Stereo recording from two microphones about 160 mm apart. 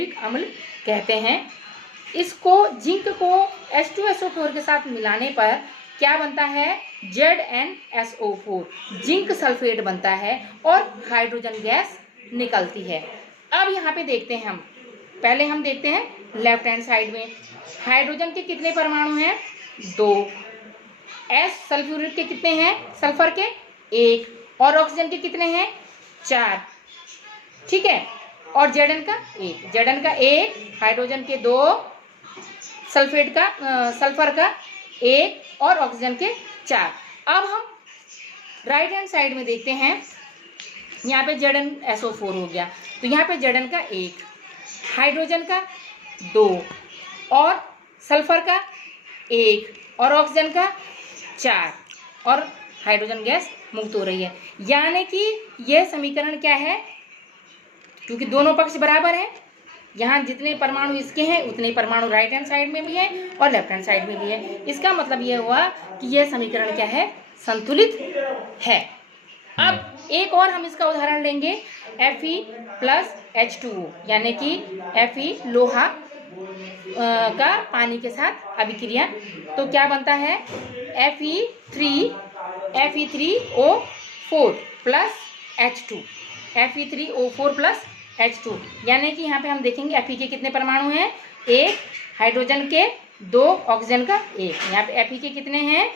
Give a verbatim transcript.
अम्ल कहते हैं। इसको जिंक को H two S O four के साथ मिलाने पर क्या बनता है, Z N S O four, zinc sulphate बनता है और हाइड्रोजन गैस निकलती है। अब यहाँ पे देखते हैं हम, पहले हम देखते हैं लेफ्ट हैंड साइड में हाइड्रोजन के कितने परमाणु हैं, दो, एस सल्फ्यूरिक के कितने हैं, सल्फर के एक, और ऑक्सीजन के कितने हैं, चार, ठीक है, और जेडन का एक, जेडन का एक, हाइड्रोजन के दो, सल्फेट का सल्फर का एक और ऑक्सीजन के चार। अब हम राइट हैंड साइड में देखते हैं, यहाँ पे जेडन एस ओ फोर हो गया, तो यहाँ पे जेडन का एक, हाइड्रोजन का दो और सल्फर का एक और ऑक्सीजन का चार, और हाइड्रोजन गैस मुक्त हो रही है। यानी कि यह समीकरण क्या है, क्योंकि दोनों पक्ष बराबर हैं, यहाँ जितने परमाणु इसके हैं उतने परमाणु राइट हैंड साइड में भी हैं और लेफ्ट हैंड साइड में भी है। इसका मतलब यह हुआ कि यह समीकरण क्या है, संतुलित है। अब एक और हम इसका उदाहरण लेंगे, Fe plus H two O, यानी कि Fe लोहा का पानी के साथ अभिक्रिया, तो क्या बनता है, Fe three Fe three O four plus H two, Fe three O four plus H two, यानी कि यहाँ पे हम देखेंगे Fe के कितने परमाणु हैं, एक, हाइड्रोजन के दो, ऑक्सीजन का एक। यहाँ पे Fe के कितने हैं,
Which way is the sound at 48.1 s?
20° right (ahead or behind).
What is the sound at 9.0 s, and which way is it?
A woman's voice, 20° right (ahead or behind).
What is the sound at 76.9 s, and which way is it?
A woman's voice, 20° right (ahead or behind).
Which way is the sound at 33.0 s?
20° right (ahead or behind).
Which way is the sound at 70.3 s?
20° right (ahead or behind).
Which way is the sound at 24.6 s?
20° right (ahead or behind).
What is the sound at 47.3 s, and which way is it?
A woman's voice, 20° right (ahead or behind).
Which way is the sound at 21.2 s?
20° right (ahead or behind).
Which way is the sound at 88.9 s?
20° right (ahead or behind).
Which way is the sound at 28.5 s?
20° right (ahead or behind).